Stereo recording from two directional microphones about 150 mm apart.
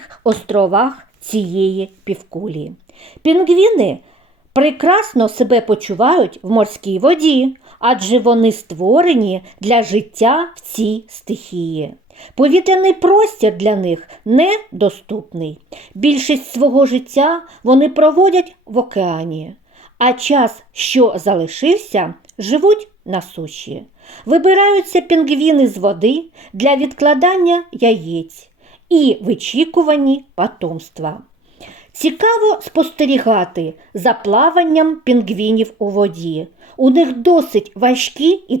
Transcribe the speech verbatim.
островах цієї півкулі. Пінгвіни прекрасно себе почувають в морській воді, адже вони створені для життя в цій стихії. Повітряний простір для них недоступний. Більшість свого життя вони проводять в океані, а час, що залишився, живуть на суші. Вибираються пінгвіни з води для відкладання яєць і вичікувані потомства. Цікаво спостерігати за плаванням пінгвінів у воді. У них досить важкі і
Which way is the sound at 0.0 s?
30° right (ahead or behind).